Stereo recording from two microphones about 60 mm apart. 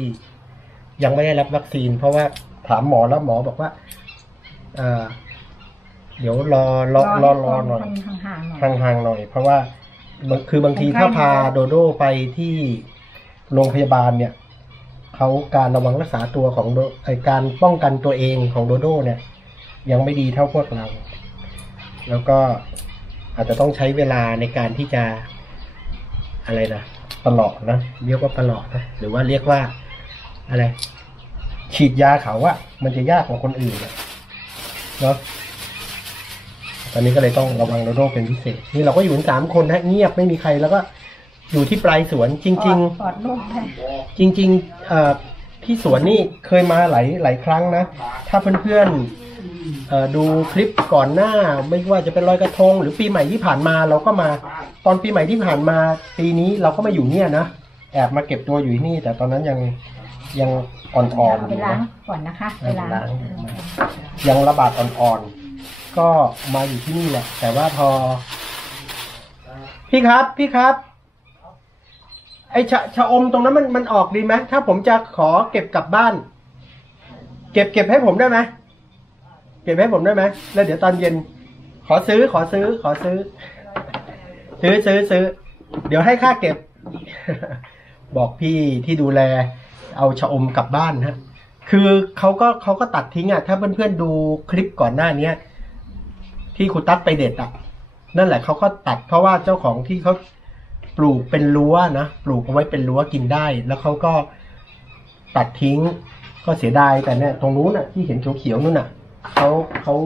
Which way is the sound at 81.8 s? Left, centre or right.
Centre.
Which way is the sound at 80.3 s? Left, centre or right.
Centre.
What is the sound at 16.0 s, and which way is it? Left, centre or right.
A man's voice, centre.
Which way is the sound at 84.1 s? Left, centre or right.
Centre.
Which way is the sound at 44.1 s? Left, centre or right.
Centre.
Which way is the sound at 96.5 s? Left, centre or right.
Centre.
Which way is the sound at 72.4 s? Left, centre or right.
Centre.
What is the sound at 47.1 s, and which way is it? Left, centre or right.
Speech, centre.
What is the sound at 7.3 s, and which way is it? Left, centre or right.
A man's voice, centre.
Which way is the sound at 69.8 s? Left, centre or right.
Centre.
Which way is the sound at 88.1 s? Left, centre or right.
Centre.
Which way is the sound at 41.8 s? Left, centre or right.
Right.